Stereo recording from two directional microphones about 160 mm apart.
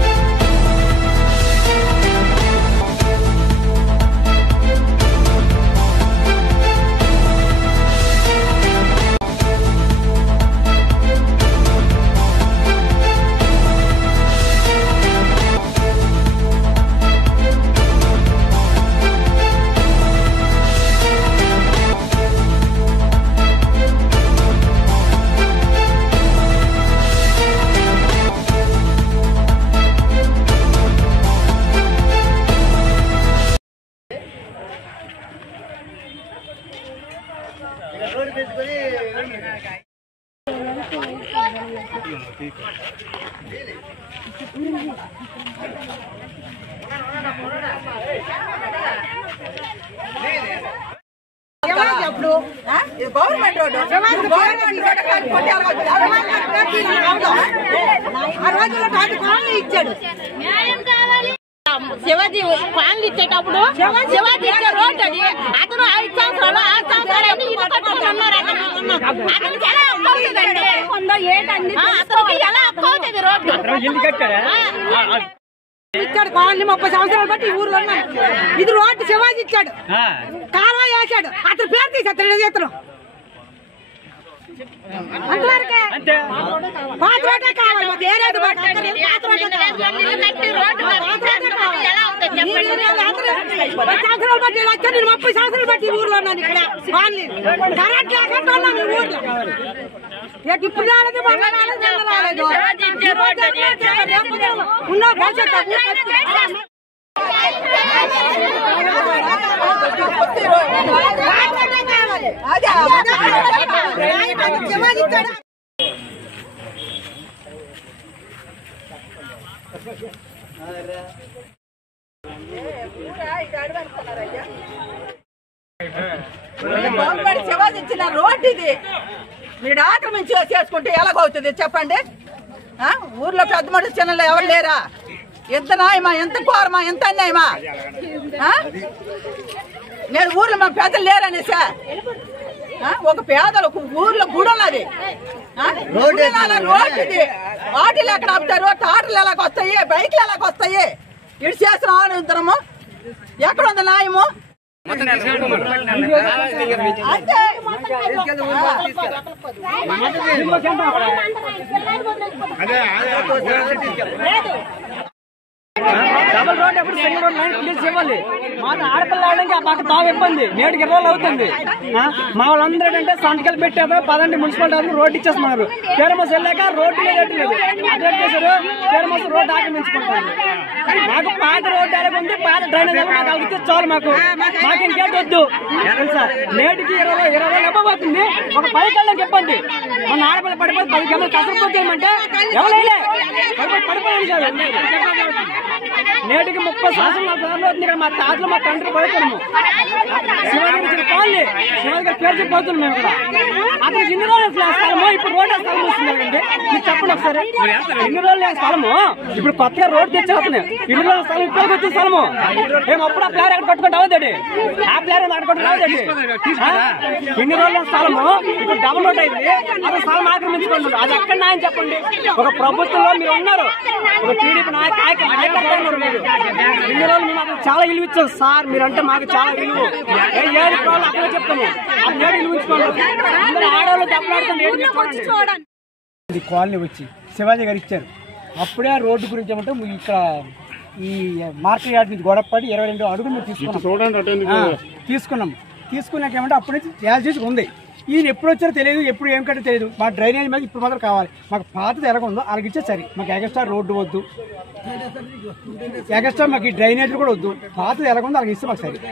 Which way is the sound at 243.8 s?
50° left (ahead or behind).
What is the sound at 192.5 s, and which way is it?
Speech, 40° right (ahead or behind).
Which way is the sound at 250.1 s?
30° right (ahead or behind).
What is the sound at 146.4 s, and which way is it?
Speech, 35° right (ahead or behind).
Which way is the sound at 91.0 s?
40° right (ahead or behind).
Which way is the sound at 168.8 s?
35° right (ahead or behind).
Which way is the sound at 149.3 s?
35° right (ahead or behind).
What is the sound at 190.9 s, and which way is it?
Speech, 45° right (ahead or behind).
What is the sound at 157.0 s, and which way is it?
Speech, 30° right (ahead or behind).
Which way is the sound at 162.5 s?
90° right.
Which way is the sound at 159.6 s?
15° right (ahead or behind).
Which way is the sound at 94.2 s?
35° right (ahead or behind).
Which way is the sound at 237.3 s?
25° right (ahead or behind).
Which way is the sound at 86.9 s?
40° right (ahead or behind).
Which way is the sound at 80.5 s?
35° right (ahead or behind).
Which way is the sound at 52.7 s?
40° right (ahead or behind).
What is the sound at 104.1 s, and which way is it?
Speech, 40° right (ahead or behind).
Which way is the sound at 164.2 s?
25° right (ahead or behind).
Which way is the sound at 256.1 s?
25° right (ahead or behind).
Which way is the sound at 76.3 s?
35° right (ahead or behind).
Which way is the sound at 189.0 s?
45° right (ahead or behind).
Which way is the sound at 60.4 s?
45° right (ahead or behind).